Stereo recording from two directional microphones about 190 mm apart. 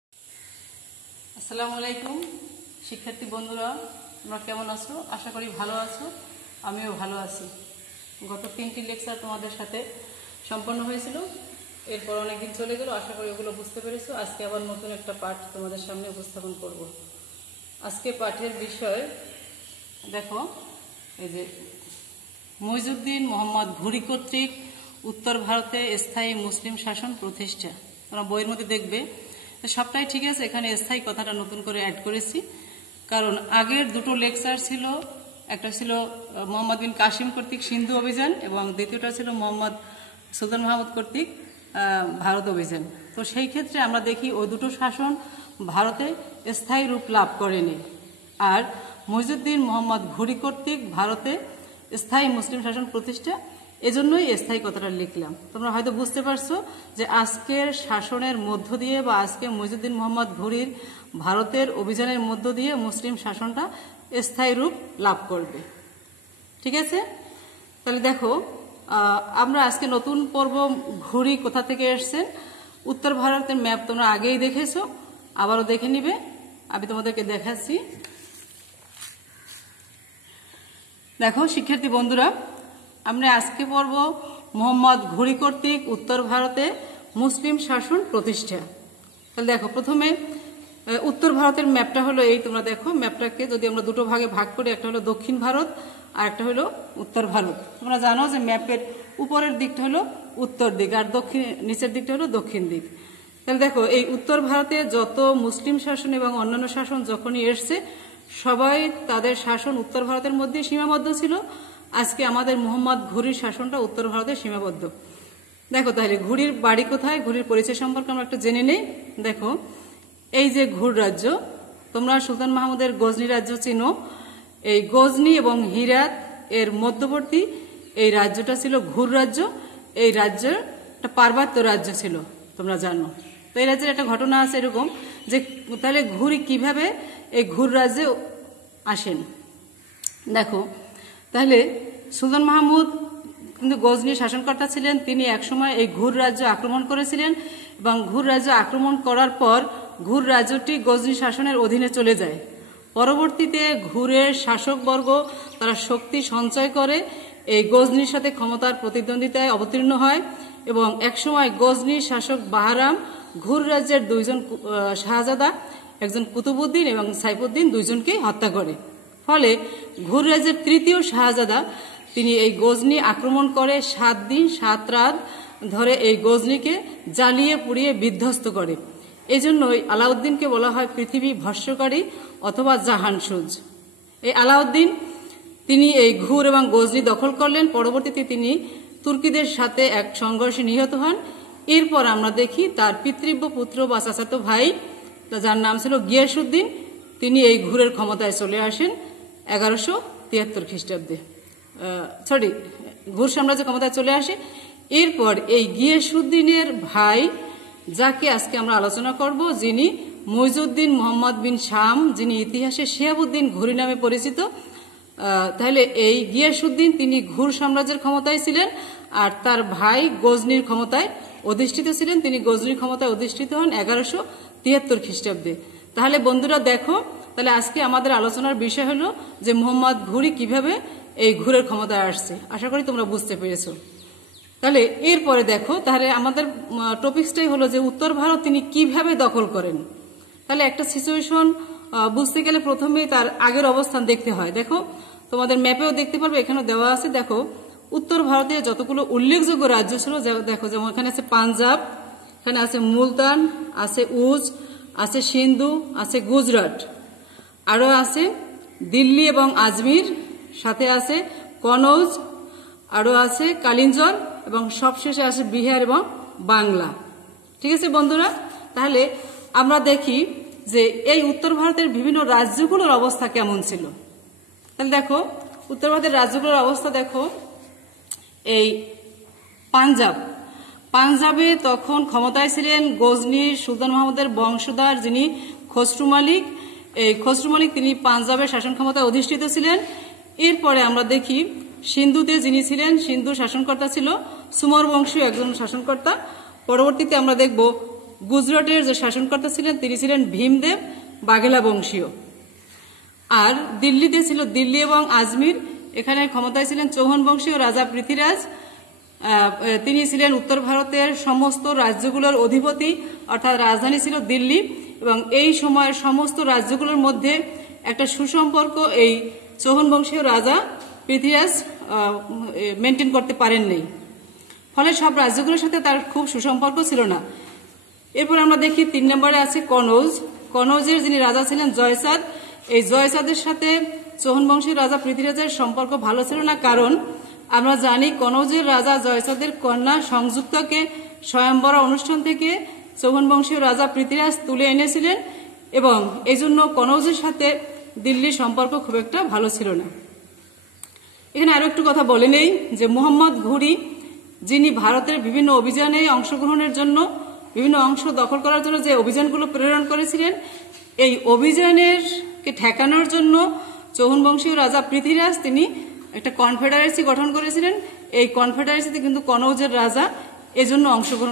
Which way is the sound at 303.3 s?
30° left (ahead or behind).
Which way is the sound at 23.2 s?
50° left (ahead or behind).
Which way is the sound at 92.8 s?
25° left (ahead or behind).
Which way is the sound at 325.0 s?
35° left (ahead or behind).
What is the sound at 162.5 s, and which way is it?
A woman's voice, 30° left (ahead or behind).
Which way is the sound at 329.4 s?
35° left (ahead or behind).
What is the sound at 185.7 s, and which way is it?
A woman's voice, 25° left (ahead or behind).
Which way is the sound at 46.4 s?
30° left (ahead or behind).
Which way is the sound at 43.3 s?
45° left (ahead or behind).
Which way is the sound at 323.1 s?
35° left (ahead or behind).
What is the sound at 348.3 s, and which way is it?
A man's voice, 30° left (ahead or behind).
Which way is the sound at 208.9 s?
30° left (ahead or behind).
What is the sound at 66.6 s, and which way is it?
A woman's voice, 20° left (ahead or behind).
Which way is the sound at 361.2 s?
35° left (ahead or behind).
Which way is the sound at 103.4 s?
30° left (ahead or behind).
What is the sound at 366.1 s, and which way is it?
A woman's voice, 45° left (ahead or behind).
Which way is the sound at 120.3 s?
30° left (ahead or behind).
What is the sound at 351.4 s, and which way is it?
A man's voice, 30° left (ahead or behind).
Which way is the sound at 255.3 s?
30° left (ahead or behind).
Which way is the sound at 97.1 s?
35° left (ahead or behind).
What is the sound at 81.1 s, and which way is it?
A man's voice, 40° left (ahead or behind).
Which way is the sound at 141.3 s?
40° left (ahead or behind).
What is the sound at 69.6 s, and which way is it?
Speech, 20° left (ahead or behind).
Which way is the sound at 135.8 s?
35° left (ahead or behind).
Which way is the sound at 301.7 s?
30° left (ahead or behind).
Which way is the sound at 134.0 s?
30° left (ahead or behind).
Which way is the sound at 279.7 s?
35° left (ahead or behind).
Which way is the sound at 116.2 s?
30° left (ahead or behind).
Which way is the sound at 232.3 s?
30° left (ahead or behind).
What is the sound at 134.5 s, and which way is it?
A woman's voice, 40° left (ahead or behind).